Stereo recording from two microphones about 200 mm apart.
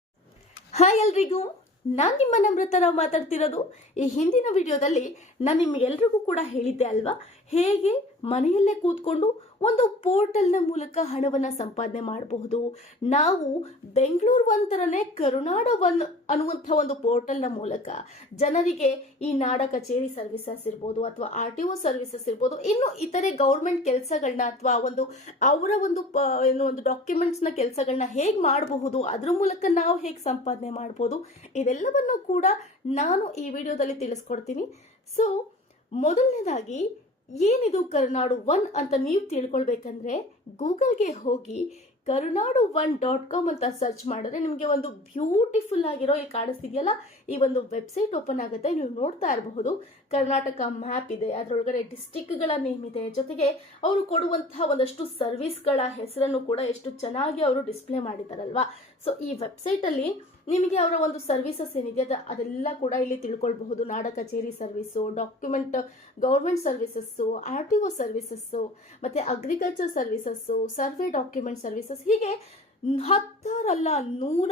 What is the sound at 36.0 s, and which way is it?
A woman's voice, 35° left (ahead or behind).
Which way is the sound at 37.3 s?
35° left (ahead or behind).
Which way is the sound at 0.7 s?
35° left (ahead or behind).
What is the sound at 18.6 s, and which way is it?
A woman's voice, 30° left (ahead or behind).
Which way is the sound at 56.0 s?
30° left (ahead or behind).